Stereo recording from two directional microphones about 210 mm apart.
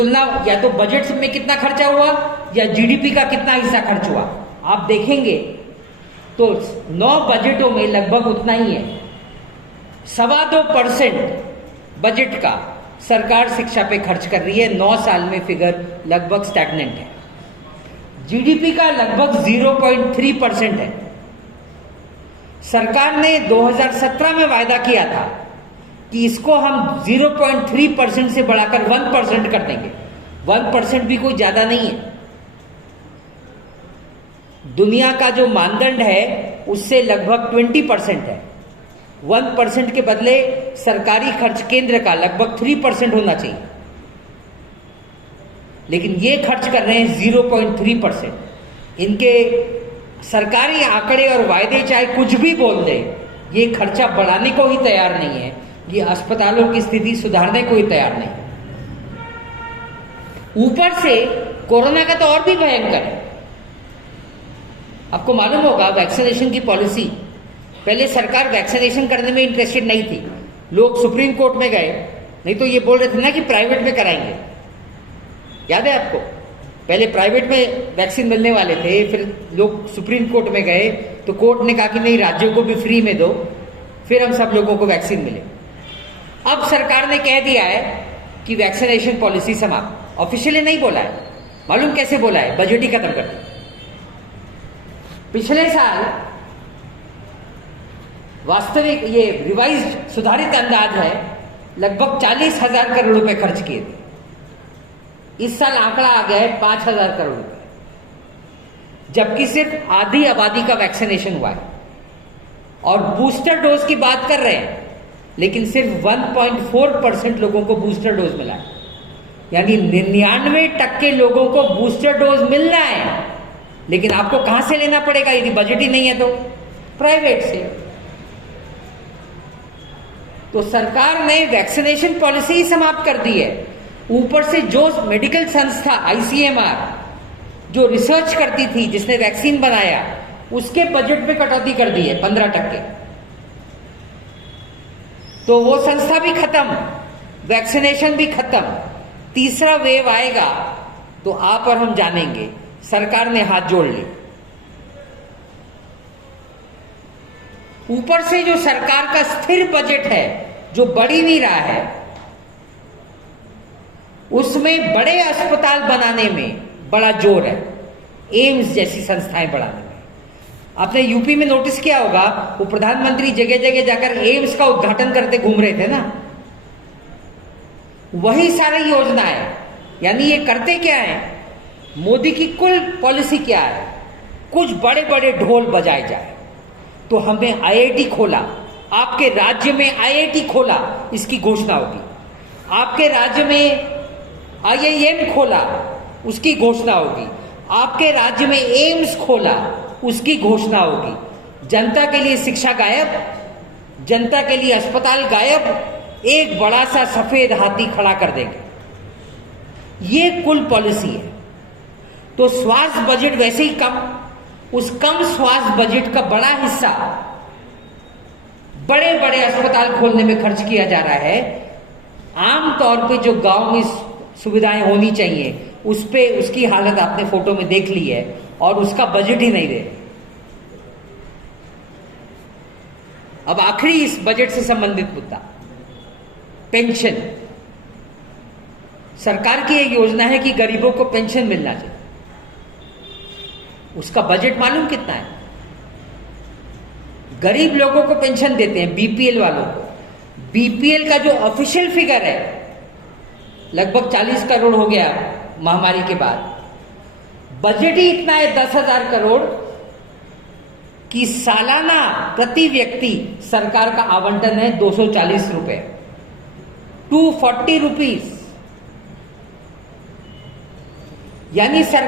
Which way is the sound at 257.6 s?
40° right (ahead or behind).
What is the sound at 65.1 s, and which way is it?
A woman's voice, 45° right (ahead or behind).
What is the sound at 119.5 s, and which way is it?
A woman's voice, 40° right (ahead or behind).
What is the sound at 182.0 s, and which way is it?
A woman's voice, 45° right (ahead or behind).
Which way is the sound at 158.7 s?
45° right (ahead or behind).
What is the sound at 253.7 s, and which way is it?
A woman's voice, 40° right (ahead or behind).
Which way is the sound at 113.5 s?
40° right (ahead or behind).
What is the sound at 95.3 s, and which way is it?
A woman's voice, 40° right (ahead or behind).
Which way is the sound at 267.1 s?
40° right (ahead or behind).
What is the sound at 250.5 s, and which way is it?
A woman's voice, 45° right (ahead or behind).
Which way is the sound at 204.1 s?
40° right (ahead or behind).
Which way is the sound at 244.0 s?
40° right (ahead or behind).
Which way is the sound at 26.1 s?
40° right (ahead or behind).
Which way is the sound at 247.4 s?
40° right (ahead or behind).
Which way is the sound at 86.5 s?
40° right (ahead or behind).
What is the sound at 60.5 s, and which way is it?
A woman's voice, 45° right (ahead or behind).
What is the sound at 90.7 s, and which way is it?
A man's voice, 40° right (ahead or behind).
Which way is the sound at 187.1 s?
40° right (ahead or behind).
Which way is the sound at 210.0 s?
40° right (ahead or behind).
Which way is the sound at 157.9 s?
45° right (ahead or behind).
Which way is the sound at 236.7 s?
40° right (ahead or behind).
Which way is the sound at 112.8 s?
40° right (ahead or behind).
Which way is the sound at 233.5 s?
45° right (ahead or behind).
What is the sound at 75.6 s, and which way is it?
A man's voice, 40° right (ahead or behind).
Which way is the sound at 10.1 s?
45° right (ahead or behind).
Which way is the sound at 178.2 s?
40° right (ahead or behind).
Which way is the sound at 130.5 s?
40° right (ahead or behind).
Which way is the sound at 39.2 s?
40° right (ahead or behind).